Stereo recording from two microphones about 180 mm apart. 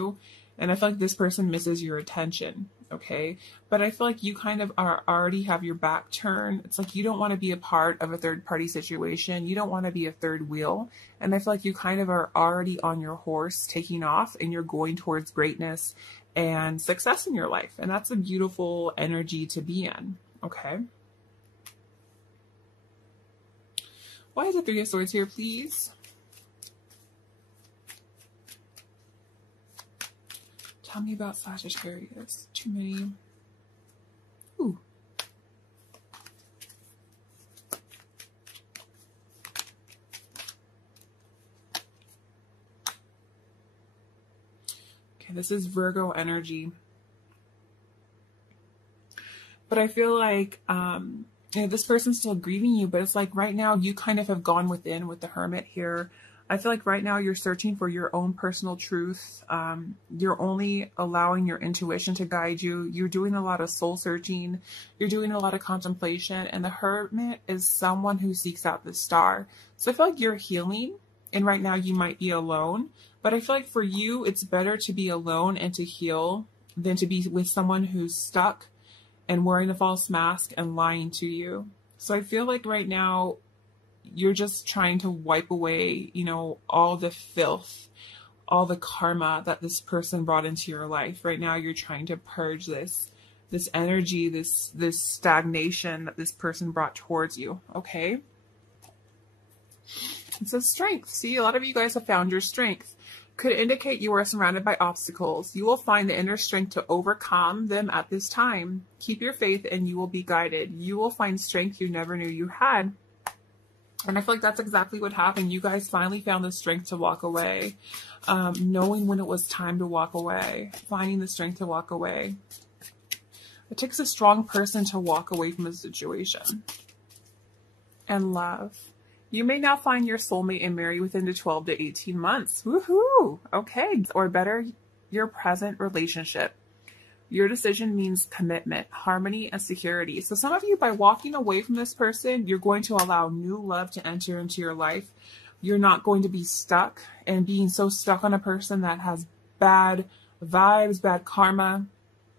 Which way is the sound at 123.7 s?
20° left (ahead or behind).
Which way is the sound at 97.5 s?
35° left (ahead or behind).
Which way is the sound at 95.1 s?
15° left (ahead or behind).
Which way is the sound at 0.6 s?
30° left (ahead or behind).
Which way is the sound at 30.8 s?
25° left (ahead or behind).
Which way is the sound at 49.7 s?
35° left (ahead or behind).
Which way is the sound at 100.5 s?
15° left (ahead or behind).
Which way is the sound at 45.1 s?
25° left (ahead or behind).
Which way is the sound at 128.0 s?
15° left (ahead or behind).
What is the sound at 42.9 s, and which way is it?
Tick, 20° left (ahead or behind).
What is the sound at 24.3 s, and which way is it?
Speech, 30° left (ahead or behind).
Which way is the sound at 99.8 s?
25° left (ahead or behind).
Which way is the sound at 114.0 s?
25° left (ahead or behind).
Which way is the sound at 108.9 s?
15° left (ahead or behind).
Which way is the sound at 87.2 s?
30° left (ahead or behind).